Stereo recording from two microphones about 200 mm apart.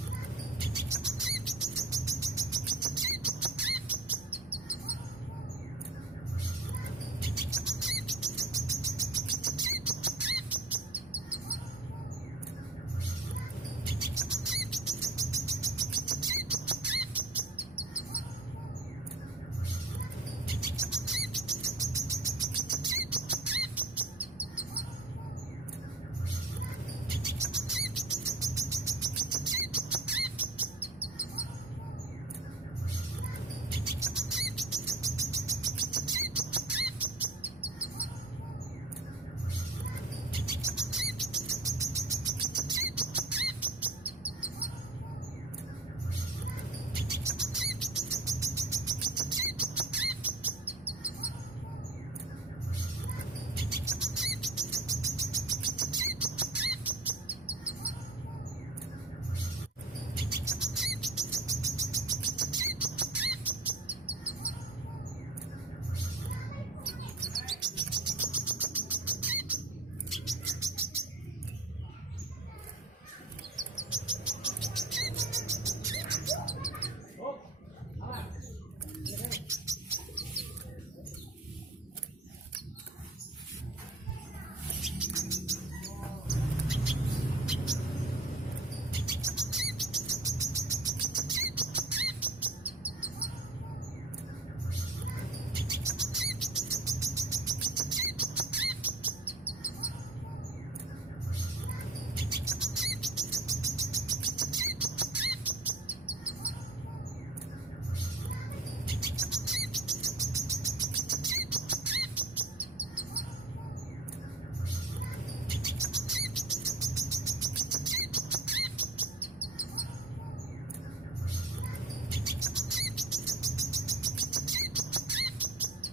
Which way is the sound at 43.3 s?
5° right (ahead or behind).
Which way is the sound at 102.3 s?
15° right (ahead or behind).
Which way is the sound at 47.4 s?
Centre (ahead or behind).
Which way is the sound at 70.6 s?
10° right (ahead or behind).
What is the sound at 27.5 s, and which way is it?
Bird, 5° right (ahead or behind).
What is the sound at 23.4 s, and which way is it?
Bird, 5° right (ahead or behind).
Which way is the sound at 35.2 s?
15° right (ahead or behind).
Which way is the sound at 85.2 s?
15° right (ahead or behind).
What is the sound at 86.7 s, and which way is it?
Vehicle, 5° right (ahead or behind).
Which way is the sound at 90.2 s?
15° right (ahead or behind).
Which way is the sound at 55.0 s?
20° right (ahead or behind).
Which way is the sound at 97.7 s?
20° right (ahead or behind).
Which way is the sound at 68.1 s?
5° right (ahead or behind).